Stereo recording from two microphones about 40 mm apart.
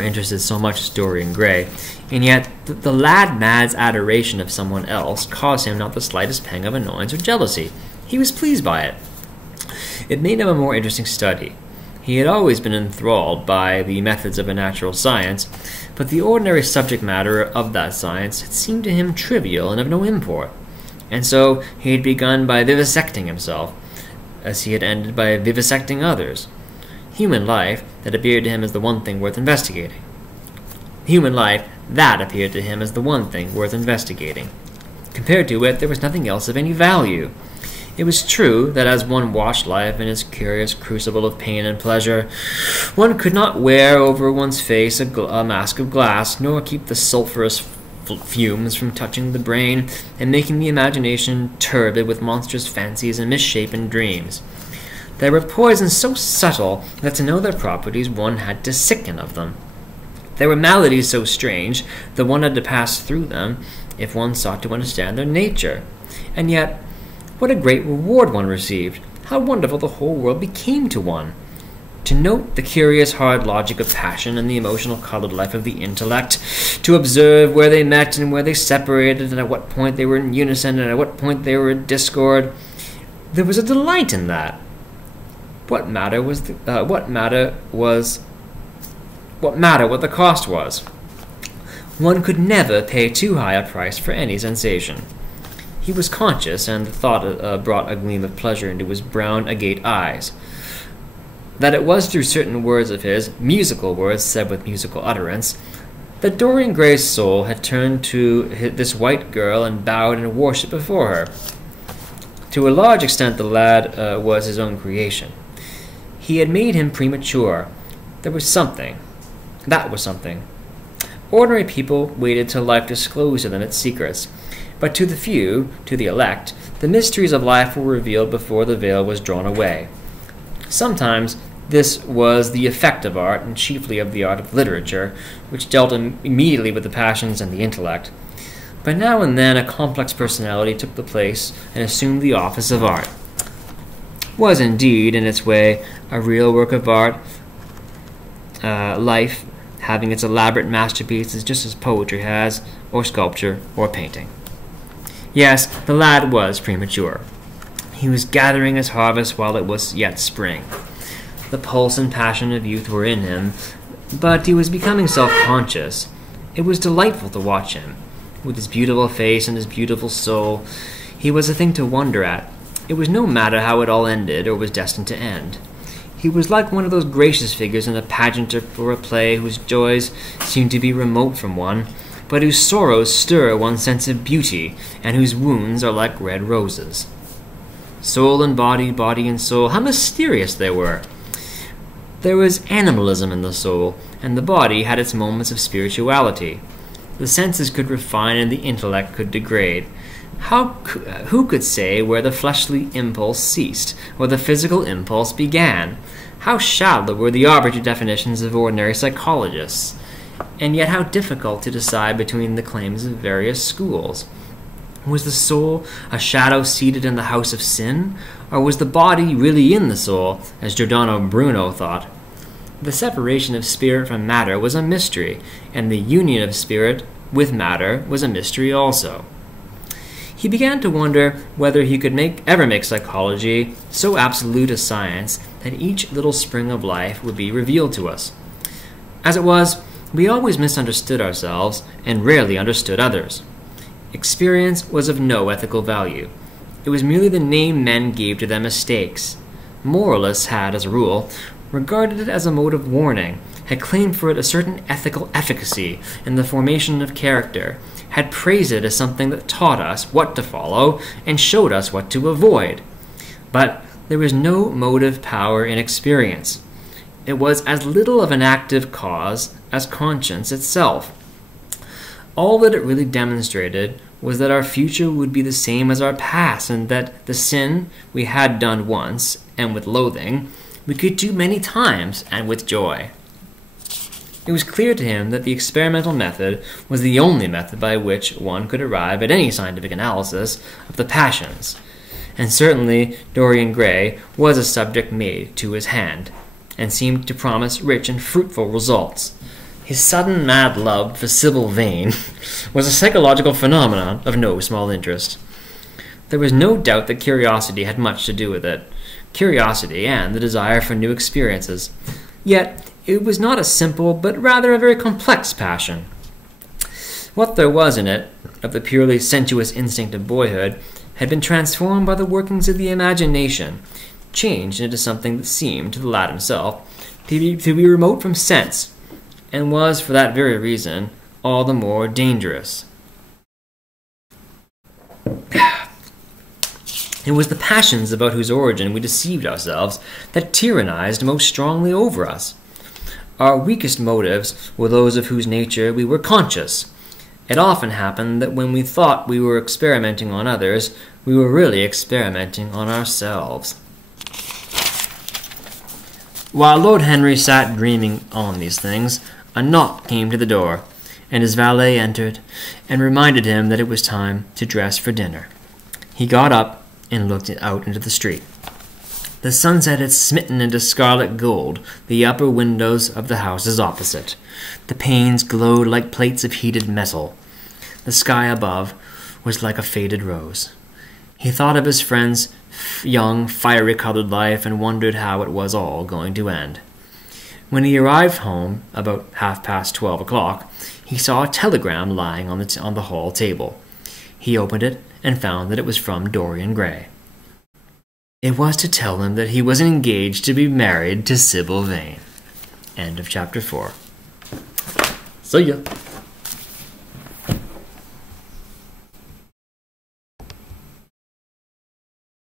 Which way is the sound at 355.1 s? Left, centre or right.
Centre.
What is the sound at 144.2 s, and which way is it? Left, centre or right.
Speech, centre.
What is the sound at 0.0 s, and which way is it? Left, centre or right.
Speech, centre.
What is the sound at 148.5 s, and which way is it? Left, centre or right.
Speech, centre.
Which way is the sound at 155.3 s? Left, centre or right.
Centre.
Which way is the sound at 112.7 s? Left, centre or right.
Centre.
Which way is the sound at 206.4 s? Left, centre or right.
Centre.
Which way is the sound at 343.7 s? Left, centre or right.
Centre.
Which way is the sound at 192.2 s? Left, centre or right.
Centre.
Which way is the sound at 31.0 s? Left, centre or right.
Centre.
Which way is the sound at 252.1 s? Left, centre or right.
Centre.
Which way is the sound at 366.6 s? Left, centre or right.
Centre.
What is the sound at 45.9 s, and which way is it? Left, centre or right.
Speech, centre.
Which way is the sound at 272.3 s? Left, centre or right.
Centre.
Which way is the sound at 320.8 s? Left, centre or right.
Centre.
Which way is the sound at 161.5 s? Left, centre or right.
Centre.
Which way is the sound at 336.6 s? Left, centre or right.
Centre.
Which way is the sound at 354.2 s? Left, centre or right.
Centre.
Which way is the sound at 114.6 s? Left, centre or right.
Centre.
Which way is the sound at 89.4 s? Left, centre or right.
Centre.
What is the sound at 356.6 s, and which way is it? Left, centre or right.
Speech, centre.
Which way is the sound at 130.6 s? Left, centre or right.
Centre.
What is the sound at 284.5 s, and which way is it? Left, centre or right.
Speech, centre.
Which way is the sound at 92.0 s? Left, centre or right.
Centre.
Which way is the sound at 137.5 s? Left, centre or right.
Centre.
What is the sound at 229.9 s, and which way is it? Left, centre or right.
Speech, centre.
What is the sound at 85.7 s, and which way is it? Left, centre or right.
Speech, centre.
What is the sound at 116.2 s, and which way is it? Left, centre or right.
Speech, centre.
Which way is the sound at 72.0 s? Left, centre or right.
Centre.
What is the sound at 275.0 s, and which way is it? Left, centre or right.
Speech, centre.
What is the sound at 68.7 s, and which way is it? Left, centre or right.
Speech, centre.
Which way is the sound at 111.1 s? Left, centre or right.
Centre.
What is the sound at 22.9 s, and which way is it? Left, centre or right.
Speech, centre.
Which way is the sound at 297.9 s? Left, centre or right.
Centre.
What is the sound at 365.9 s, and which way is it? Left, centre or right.
Typing, centre.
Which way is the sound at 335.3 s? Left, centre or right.
Centre.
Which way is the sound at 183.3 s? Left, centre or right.
Centre.